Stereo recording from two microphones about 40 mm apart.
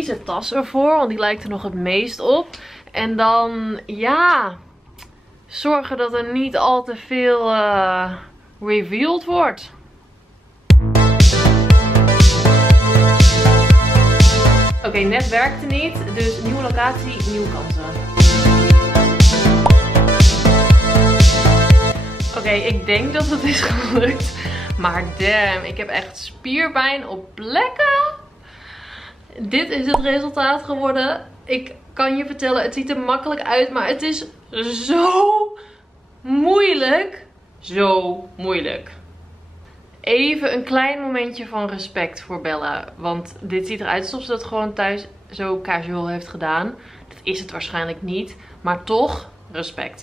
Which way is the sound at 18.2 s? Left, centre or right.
Centre.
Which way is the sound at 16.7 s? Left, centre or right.
Centre.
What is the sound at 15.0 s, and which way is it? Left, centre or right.
Speech, centre.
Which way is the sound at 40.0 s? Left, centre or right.
Centre.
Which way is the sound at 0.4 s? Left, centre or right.
Centre.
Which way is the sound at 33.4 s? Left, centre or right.
Centre.